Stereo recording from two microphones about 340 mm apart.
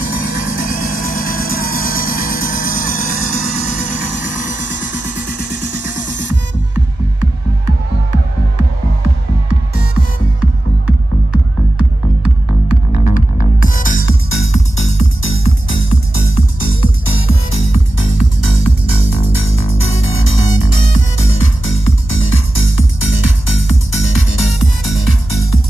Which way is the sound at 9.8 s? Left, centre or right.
Left.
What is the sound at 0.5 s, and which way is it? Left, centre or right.
Music, left.